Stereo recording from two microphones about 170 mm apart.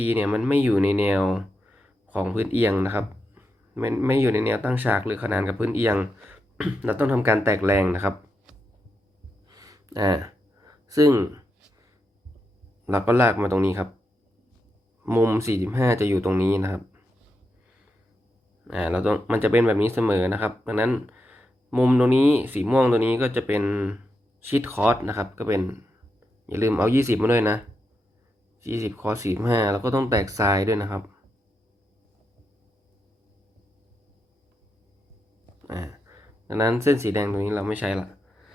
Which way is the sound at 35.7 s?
20° right (ahead or behind).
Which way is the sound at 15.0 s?
15° right (ahead or behind).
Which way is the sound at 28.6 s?
15° right (ahead or behind).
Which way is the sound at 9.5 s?
20° right (ahead or behind).